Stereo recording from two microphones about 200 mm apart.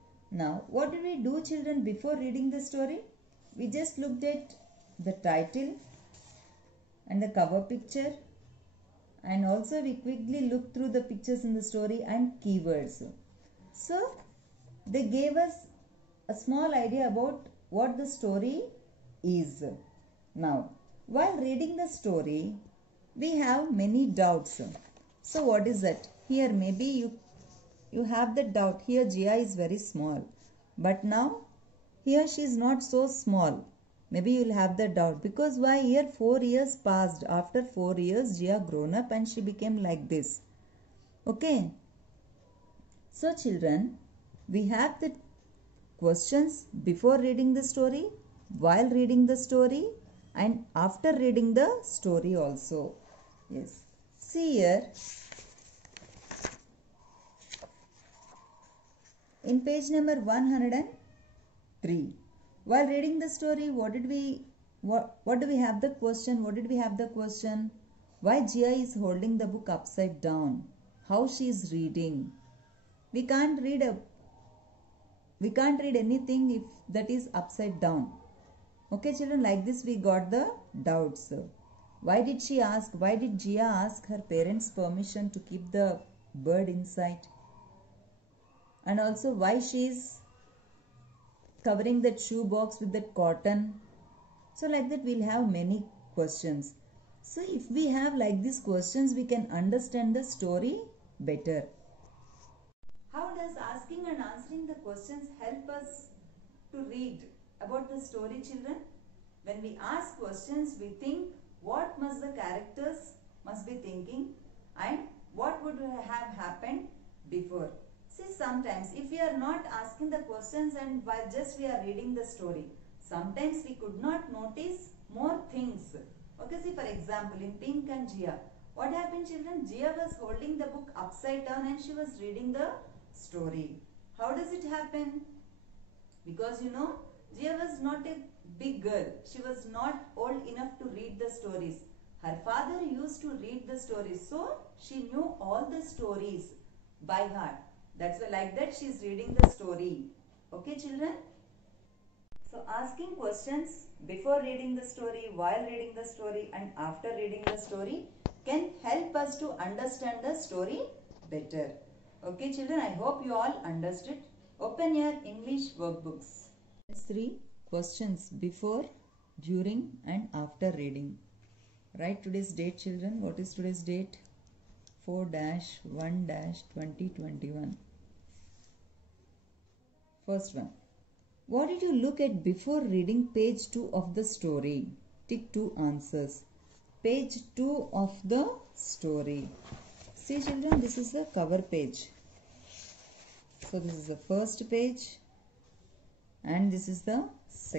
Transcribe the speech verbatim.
Now, what did we do, children, before reading the story? We just looked at the title and the cover picture, and also we quickly looked through the pictures in the story and keywords. So, they gave us a small idea about what the story is. Now, while reading the story, we have many doubts. So, what is that? Here, maybe you, you have the doubt. Here, Jia is very small. But now, here she is not so small. Maybe you will have the doubt. Because why? Here, four years passed. After four years, Jia grown up and she became like this. Okay. So, children, we have the questions before reading the story, while reading the story, and after reading the story also. Yes. See here. In page number one hundred three. While reading the story, what did we, what, what do we have the question? What did we have the question? Why Jia is holding the book upside down? How she is reading? We can't read a, we can't read anything if that is upside down. Okay, children, like this we got the doubts. Why did she ask, why did Jia ask her parents' permission to keep the bird inside? And also why she is covering that shoe box with that cotton. So like that we'll have many questions. So if we have like these questions, we can understand the story better. How does asking and answering the questions help us to read about the story, children? When we ask questions, we think what must the characters must be thinking and what would have happened before. See, sometimes if we are not asking the questions and while just we are reading the story, sometimes we could not notice more things. Okay, see, for example, in Pink and Jia, what happened, children? Jia was holding the book upside down and she was reading the story. How does it happen? Because you know, Jia was not a big girl. She was not old enough to read the stories. Her father used to read the stories, so she knew all the stories by heart. That's why like that she is reading the story. Okay, children? So asking questions before reading the story, while reading the story and after reading the story can help us to understand the story better. Okay, children, I hope you all understood. Open your English workbooks. Three questions before, during and after reading. Write today's date, children. What is today's date? four dash one dash twenty twenty-one. First one. What did you look at before reading page two of the story? Tick two answers. Page two of the story. See, children, this is the cover page. So this is the first page and this is the second.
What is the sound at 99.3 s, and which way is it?
Speech, 50° right (ahead or behind).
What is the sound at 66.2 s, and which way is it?
Speech, 50° right (ahead or behind).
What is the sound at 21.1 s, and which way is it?
A woman's voice, 60° right (ahead or behind).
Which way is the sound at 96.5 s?
50° right (ahead or behind).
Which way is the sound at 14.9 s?
60° right (ahead or behind).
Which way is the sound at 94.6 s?
50° right (ahead or behind).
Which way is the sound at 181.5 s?
55° right (ahead or behind).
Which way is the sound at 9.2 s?
60° right (ahead or behind).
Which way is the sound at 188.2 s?
40° right (ahead or behind).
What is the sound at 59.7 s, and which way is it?
A woman's voice, 55° right (ahead or behind).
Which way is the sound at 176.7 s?
50° right (ahead or behind).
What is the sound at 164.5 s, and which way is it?
A woman's voice, 10° right (ahead or behind).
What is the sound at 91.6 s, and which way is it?
Speech, 60° right (ahead or behind).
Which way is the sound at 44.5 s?
50° right (ahead or behind).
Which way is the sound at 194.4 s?
50° right (ahead or behind).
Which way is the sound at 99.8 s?
60° right (ahead or behind).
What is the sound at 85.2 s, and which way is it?
Speech, 55° right (ahead or behind).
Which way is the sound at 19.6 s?
55° right (ahead or behind).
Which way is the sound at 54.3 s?
50° right (ahead or behind).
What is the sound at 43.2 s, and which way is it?
A woman's voice, 60° right (ahead or behind).